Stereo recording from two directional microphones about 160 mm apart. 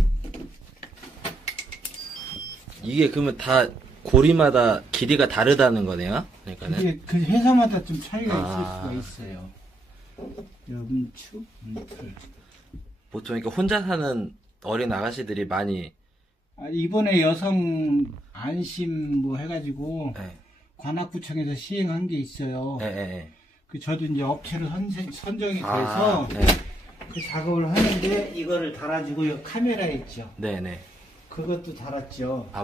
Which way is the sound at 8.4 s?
5° right (ahead or behind).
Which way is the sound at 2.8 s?
5° right (ahead or behind).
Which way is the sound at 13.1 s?
Centre (ahead or behind).